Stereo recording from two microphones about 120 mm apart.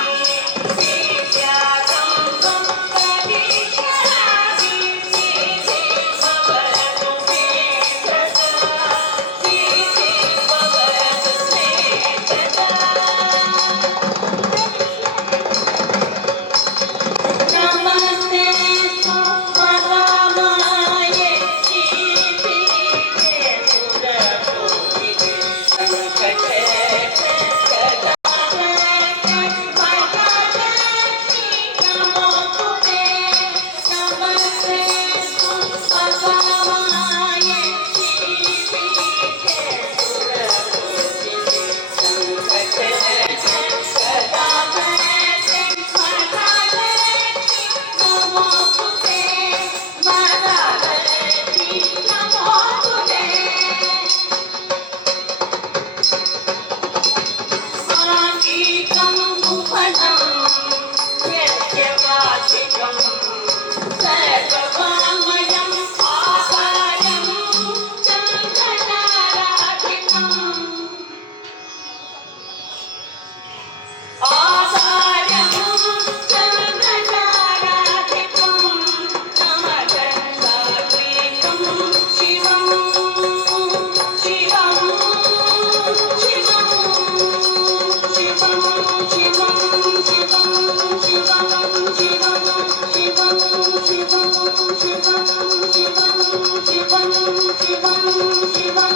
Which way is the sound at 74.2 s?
40° right (ahead or behind).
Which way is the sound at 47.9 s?
40° right (ahead or behind).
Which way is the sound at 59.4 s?
40° right (ahead or behind).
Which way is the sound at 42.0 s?
40° right (ahead or behind).